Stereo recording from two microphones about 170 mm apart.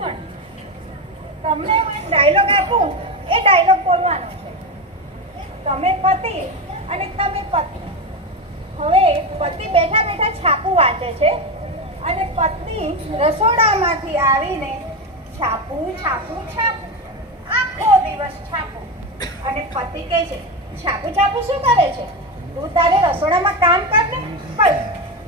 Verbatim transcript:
તમને હું એક ડાયલોગ આપું, એ ડાયલોગ બોલવાનો છે. તમે પતિ અને તમે પત્ની. હવે પતિ બેઠા બેઠા છાપું વાંચે છે અને પત્ની રસોડામાંથી આવીને છાપું છાપું છાપું આખો દિવસ છાપું. અને પતિ કહે છે છાપું છાપું શું કરે છે? તું તારે રસોડામાં કામ કર ને. બસ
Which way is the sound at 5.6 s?
35° right (ahead or behind).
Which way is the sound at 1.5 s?
35° right (ahead or behind).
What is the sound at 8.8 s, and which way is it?
Speech, 35° right (ahead or behind).